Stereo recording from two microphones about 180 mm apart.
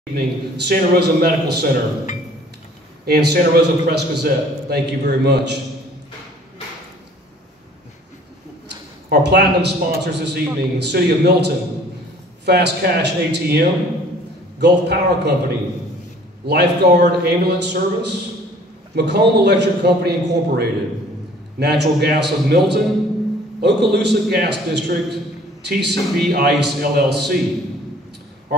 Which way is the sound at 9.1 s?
65° right (ahead or behind).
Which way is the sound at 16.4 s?
65° right (ahead or behind).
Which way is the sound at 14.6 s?
70° right (ahead or behind).